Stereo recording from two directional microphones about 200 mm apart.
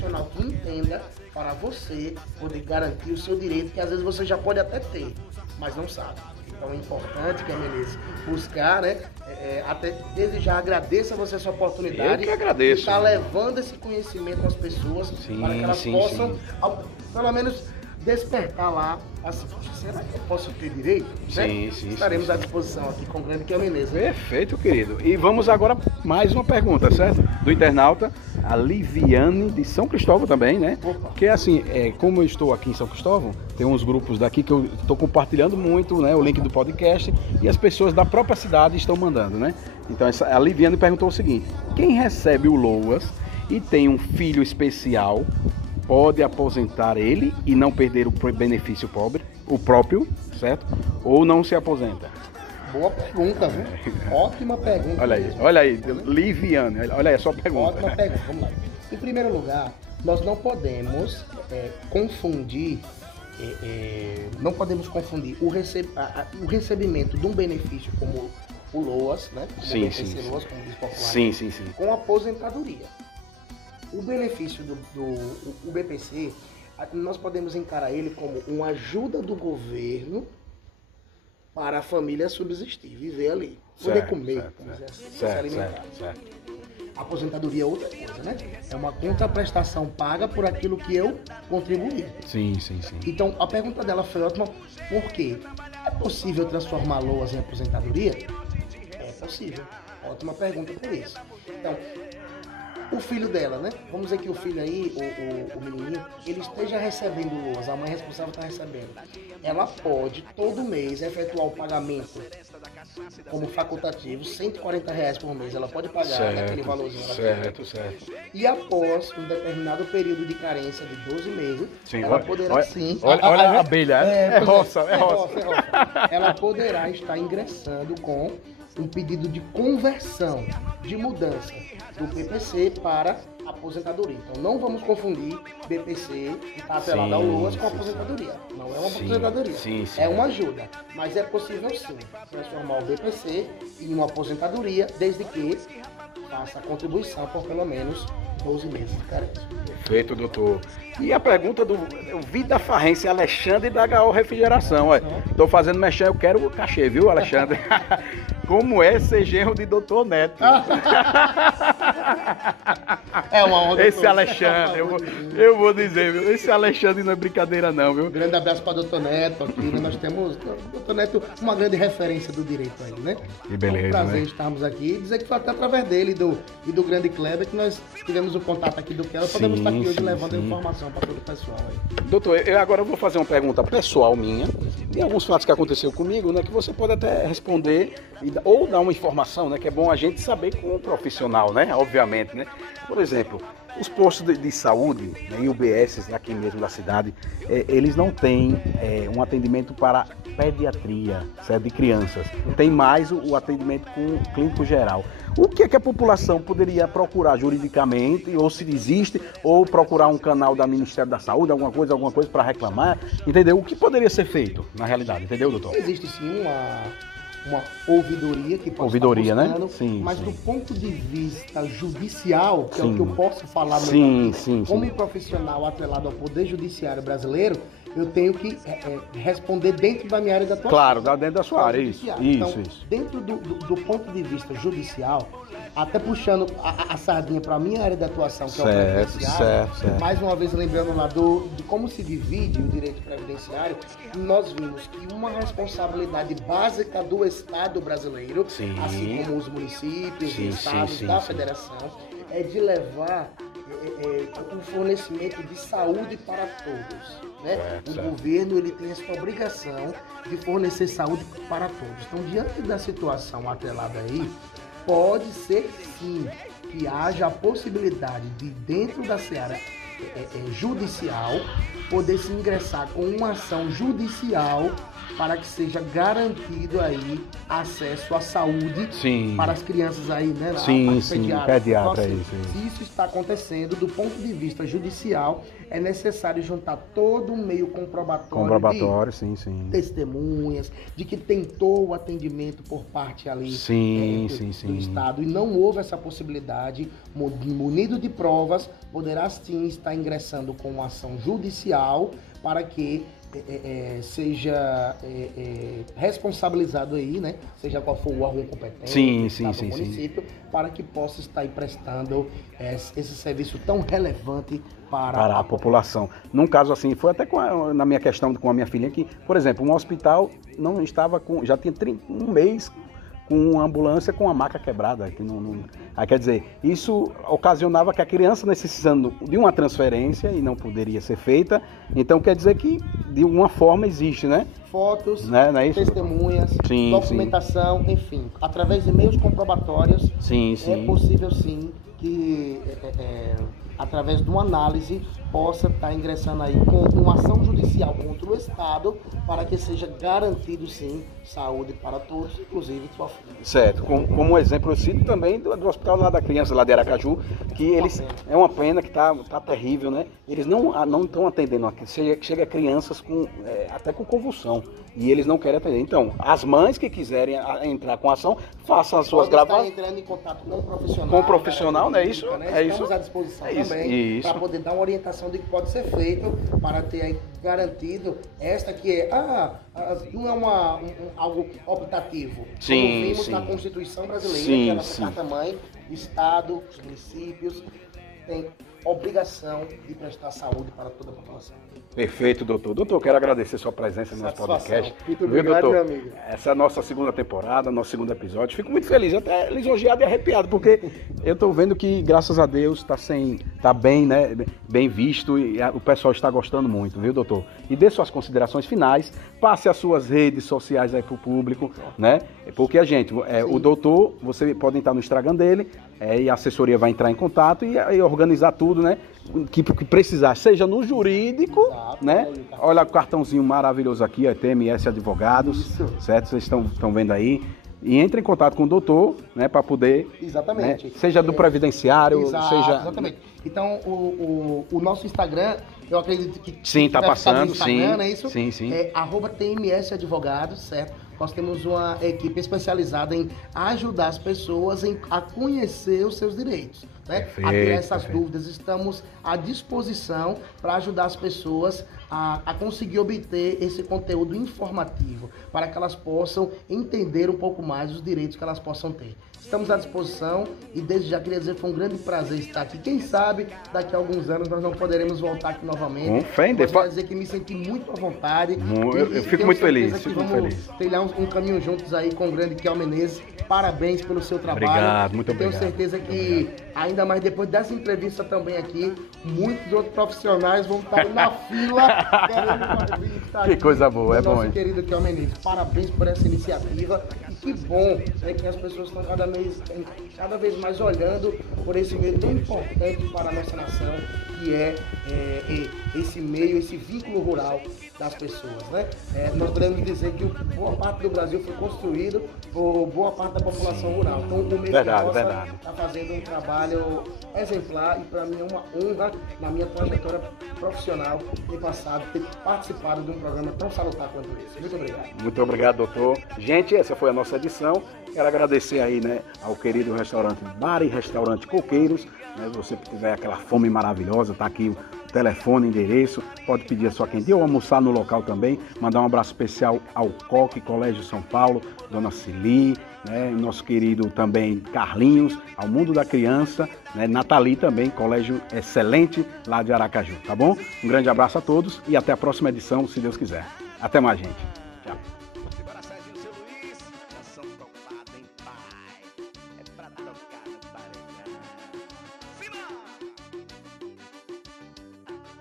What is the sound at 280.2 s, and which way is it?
Speech, centre (ahead or behind).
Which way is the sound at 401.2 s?
10° left (ahead or behind).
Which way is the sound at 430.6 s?
5° left (ahead or behind).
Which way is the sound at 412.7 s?
10° left (ahead or behind).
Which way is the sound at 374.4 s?
45° right (ahead or behind).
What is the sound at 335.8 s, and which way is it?
Speech, 35° right (ahead or behind).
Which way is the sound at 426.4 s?
40° left (ahead or behind).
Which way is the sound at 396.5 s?
10° left (ahead or behind).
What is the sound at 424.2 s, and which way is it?
Speech, 40° left (ahead or behind).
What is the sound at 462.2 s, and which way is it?
Speech, centre (ahead or behind).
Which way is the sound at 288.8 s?
25° left (ahead or behind).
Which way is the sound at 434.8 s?
50° right (ahead or behind).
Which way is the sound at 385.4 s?
30° right (ahead or behind).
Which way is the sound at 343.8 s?
35° right (ahead or behind).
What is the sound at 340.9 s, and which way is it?
Speech, 35° right (ahead or behind).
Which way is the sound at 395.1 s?
5° left (ahead or behind).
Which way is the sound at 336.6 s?
15° left (ahead or behind).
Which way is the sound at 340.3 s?
10° left (ahead or behind).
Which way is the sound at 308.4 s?
Centre (ahead or behind).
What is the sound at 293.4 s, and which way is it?
Speech, 5° left (ahead or behind).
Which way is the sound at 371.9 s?
5° left (ahead or behind).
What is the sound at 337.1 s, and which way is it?
Speech, 35° right (ahead or behind).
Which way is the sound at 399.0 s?
20° left (ahead or behind).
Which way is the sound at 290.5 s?
45° right (ahead or behind).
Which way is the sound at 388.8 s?
35° right (ahead or behind).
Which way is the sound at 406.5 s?
25° left (ahead or behind).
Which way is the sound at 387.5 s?
30° right (ahead or behind).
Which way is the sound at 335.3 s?
15° left (ahead or behind).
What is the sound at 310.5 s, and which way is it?
Speech, 45° right (ahead or behind).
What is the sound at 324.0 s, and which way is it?
Speech, 15° left (ahead or behind).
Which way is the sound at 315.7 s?
15° left (ahead or behind).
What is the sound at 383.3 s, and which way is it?
A woman's voice, 50° right (ahead or behind).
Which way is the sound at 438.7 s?
55° right (ahead or behind).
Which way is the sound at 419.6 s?
20° left (ahead or behind).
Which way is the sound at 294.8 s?
45° right (ahead or behind).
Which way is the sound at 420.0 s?
10° left (ahead or behind).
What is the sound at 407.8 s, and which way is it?
Speech, centre (ahead or behind).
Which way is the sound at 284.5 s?
45° right (ahead or behind).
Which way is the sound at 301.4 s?
45° right (ahead or behind).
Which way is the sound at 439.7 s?
55° right (ahead or behind).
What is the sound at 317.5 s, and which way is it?
Speech, 25° left (ahead or behind).